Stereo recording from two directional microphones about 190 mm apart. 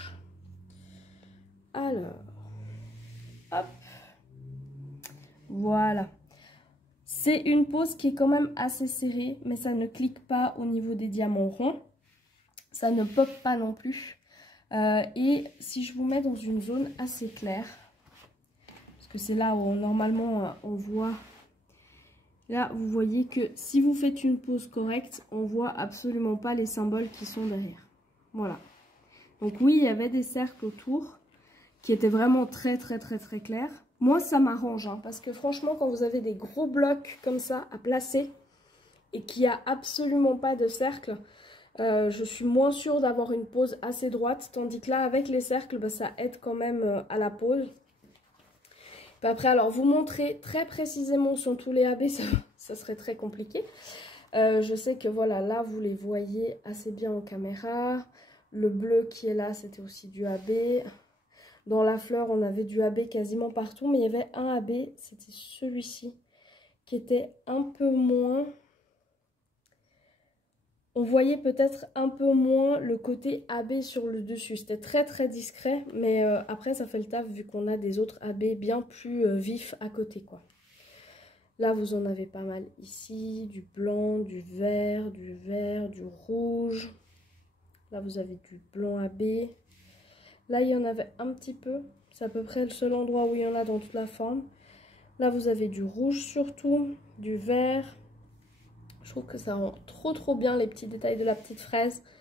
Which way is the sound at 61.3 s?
20° left (ahead or behind).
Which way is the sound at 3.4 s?
15° left (ahead or behind).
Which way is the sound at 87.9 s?
30° left (ahead or behind).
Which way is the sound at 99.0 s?
25° left (ahead or behind).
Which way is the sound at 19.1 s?
25° left (ahead or behind).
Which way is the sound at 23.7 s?
35° left (ahead or behind).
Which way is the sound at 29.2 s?
15° left (ahead or behind).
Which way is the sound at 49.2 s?
30° left (ahead or behind).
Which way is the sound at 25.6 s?
15° left (ahead or behind).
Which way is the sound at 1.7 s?
25° left (ahead or behind).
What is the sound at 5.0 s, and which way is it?
Camera, 10° left (ahead or behind).